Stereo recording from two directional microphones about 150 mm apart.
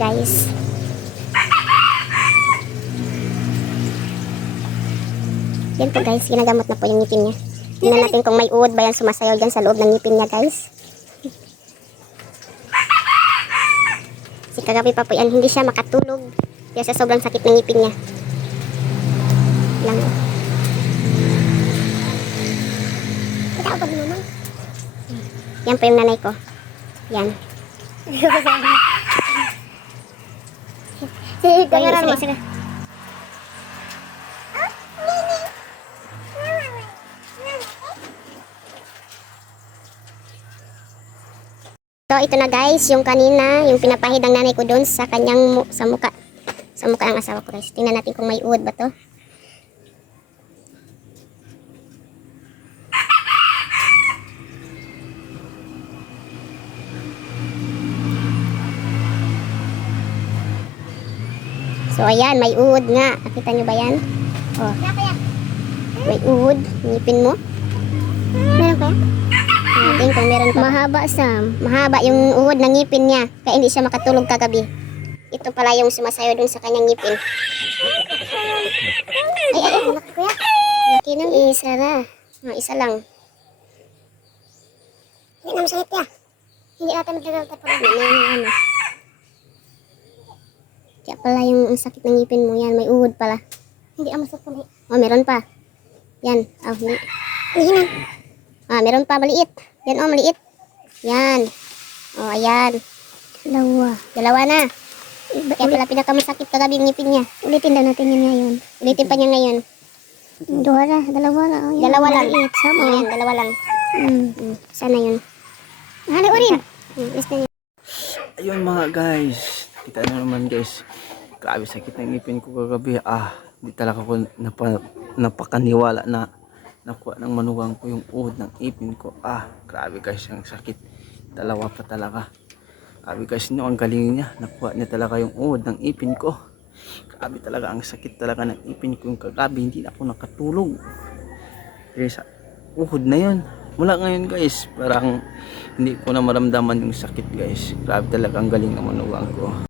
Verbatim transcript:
guys. Yan po guys, ginagamot na po yung ngipin niya. Tingnan natin kung may uod ba yan sumasayaw dyan sa loob ng ngipin niya guys. Si kagabi pa po yan, hindi siya makatulog. Kaya sa sobrang sakit ng ngipin niya. Lang. Yan po yung nanay ko. Yan. Sige, gangaran mo. Sige. So, ito na guys, yung kanina, yung pinapahid ng nanay ko doon sa kanyang, sa muka. Sa muka ng asawa ko guys. Tingnan natin kung may uod ba to. So, ayan, may uod nga. Nakita nyo ba yan? Oh. May uod. Ngipin mo. Meron kaya? Tingnan kung meron pa. Mahaba, Sam. Mahaba yung uod ng ngipin niya. Kaya hindi siya makatulog kagabi. Ito pala yung sumasayo dun sa kanyang ngipin. Ay, ay, ay. Laki kuya. Laki ng isa na. Oh, isa lang. Hindi naman sakit ya. Hindi ata magdagal tayo pala. Hindi naman ano. Kaya pala yung sakit ng ngipin mo yan, may uod pala. Hindi ang masakit pala. Oh, meron pa. Yan. Oh, hindi. Hihinan. Ah, meron pa, maliit. Yan, oh, maliit. Yan. Oh, ayan. Dalawa. Dalawa na. Kaya pala pinakamasakit kagabi yung ngipin niya. Ulitin daw natin yun ngayon. Ulitin pa niya ngayon. Dua na, dalawa na. Oh, dalawa lang. Maliit. Sama. Oh, yan, dalawa lang. Mm. Mm. Sana yun. Hali, urin. Mm. Ayun mga guys. Kita na naman guys, grabe sakit ng ngipin ko kagabi. Ah, di talaga ko napa, napakaniwala na nakuha ng manugang ko yung uod ng ngipin ko. Ah, grabe guys, ang sakit. Dalawa pa talaga. Grabe guys, no, ang galing niya. Nakuha niya talaga yung uod ng ngipin ko. Grabe talaga, ang sakit talaga ng ngipin ko yung kagabi. Hindi na ako nakatulog. Kaya sa uhod na yun. Mula ngayon guys, parang hindi ko na maramdaman yung sakit guys. Grabe talaga, ang galing ng manugang ko.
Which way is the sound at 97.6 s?
20° left (ahead or behind).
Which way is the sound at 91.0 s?
10° left (ahead or behind).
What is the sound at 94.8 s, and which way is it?
A child's voice, 15° left (ahead or behind).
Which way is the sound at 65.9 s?
Centre (ahead or behind).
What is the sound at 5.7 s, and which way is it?
Speech, 5° right (ahead or behind).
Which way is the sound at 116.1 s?
55° left (ahead or behind).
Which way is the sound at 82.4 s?
Centre (ahead or behind).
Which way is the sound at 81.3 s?
50° left (ahead or behind).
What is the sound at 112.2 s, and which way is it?
Chicken, 70° left (ahead or behind).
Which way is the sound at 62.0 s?
5° right (ahead or behind).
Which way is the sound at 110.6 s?
80° left.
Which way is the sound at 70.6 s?
50° left (ahead or behind).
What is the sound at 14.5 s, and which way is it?
Speech, 10° right (ahead or behind).